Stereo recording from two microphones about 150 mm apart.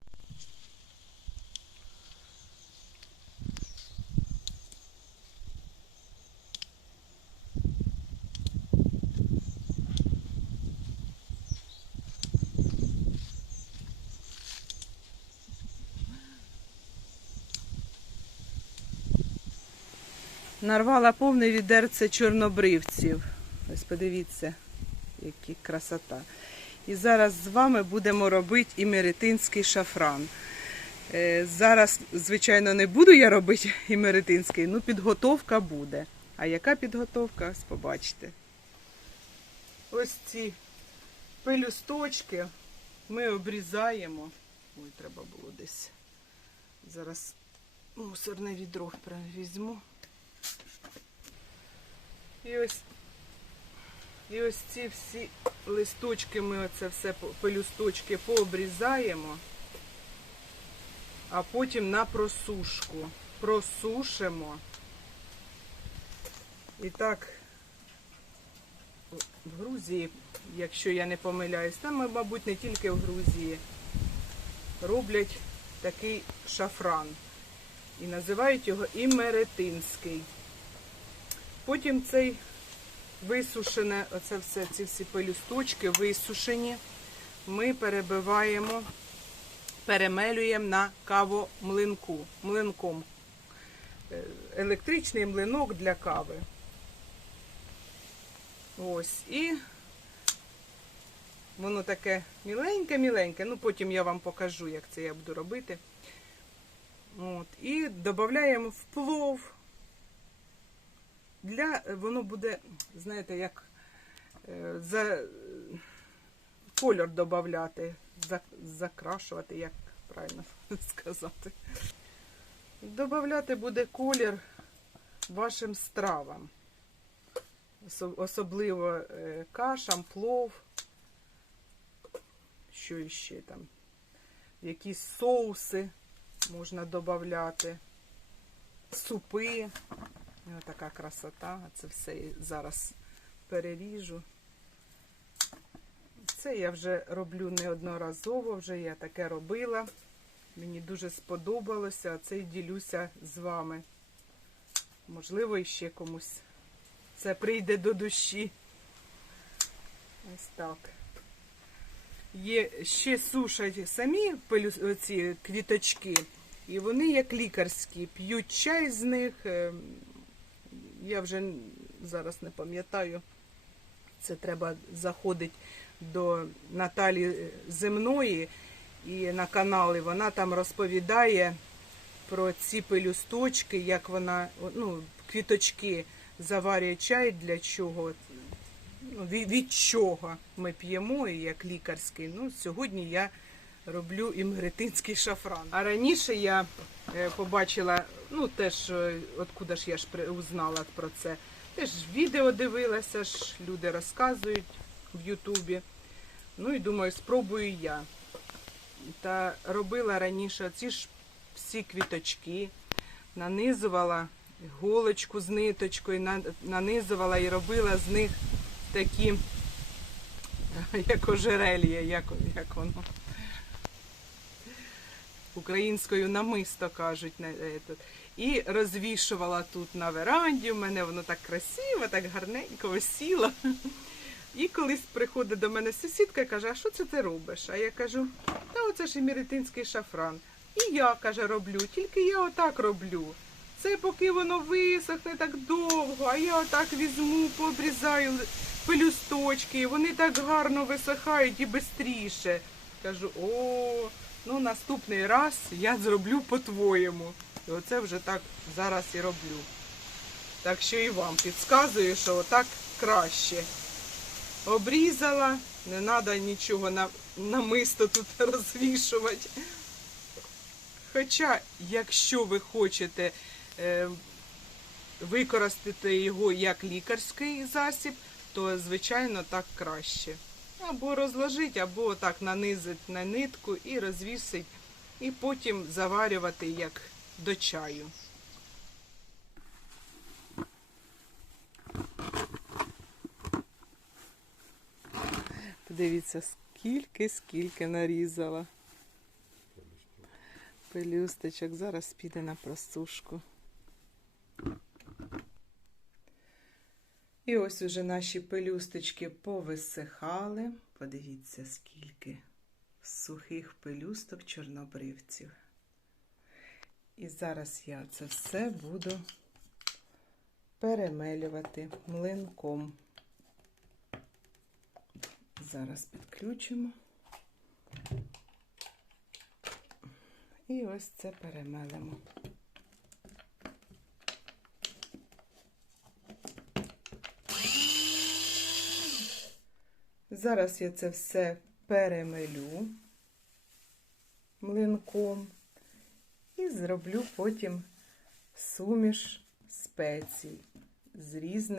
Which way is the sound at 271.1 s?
Centre (ahead or behind).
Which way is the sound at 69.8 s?
15° right (ahead or behind).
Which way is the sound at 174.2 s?
15° right (ahead or behind).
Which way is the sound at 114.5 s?
5° right (ahead or behind).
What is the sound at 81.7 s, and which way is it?
Speech, 10° right (ahead or behind).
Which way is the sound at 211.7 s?
Centre (ahead or behind).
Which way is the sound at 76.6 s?
5° right (ahead or behind).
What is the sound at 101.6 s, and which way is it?
Speech, centre (ahead or behind).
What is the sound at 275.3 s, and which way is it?
Speech, centre (ahead or behind).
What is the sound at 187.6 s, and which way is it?
Speech, 20° right (ahead or behind).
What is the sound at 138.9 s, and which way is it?
Speech, 15° right (ahead or behind).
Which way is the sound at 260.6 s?
Centre (ahead or behind).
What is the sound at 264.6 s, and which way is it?
Speech, centre (ahead or behind).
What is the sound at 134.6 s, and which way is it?
Speech, 15° right (ahead or behind).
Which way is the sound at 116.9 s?
10° right (ahead or behind).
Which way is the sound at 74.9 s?
10° right (ahead or behind).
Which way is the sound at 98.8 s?
Centre (ahead or behind).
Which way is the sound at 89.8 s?
Centre (ahead or behind).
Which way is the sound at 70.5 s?
5° right (ahead or behind).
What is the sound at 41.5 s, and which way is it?
Speech, 20° right (ahead or behind).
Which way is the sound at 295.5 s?
Centre (ahead or behind).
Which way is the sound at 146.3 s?
10° right (ahead or behind).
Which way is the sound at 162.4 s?
5° right (ahead or behind).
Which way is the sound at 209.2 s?
Centre (ahead or behind).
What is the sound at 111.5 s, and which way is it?
Speech, 15° right (ahead or behind).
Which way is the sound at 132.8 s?
10° right (ahead or behind).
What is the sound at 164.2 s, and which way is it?
Speech, 15° right (ahead or behind).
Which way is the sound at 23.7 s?
Centre (ahead or behind).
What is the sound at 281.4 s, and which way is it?
Speech, centre (ahead or behind).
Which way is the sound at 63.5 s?
15° right (ahead or behind).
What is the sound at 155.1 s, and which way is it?
Speech, 10° right (ahead or behind).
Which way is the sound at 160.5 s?
10° right (ahead or behind).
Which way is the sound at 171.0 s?
25° right (ahead or behind).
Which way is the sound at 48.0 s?
5° right (ahead or behind).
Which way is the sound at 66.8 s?
15° right (ahead or behind).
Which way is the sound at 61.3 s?
5° right (ahead or behind).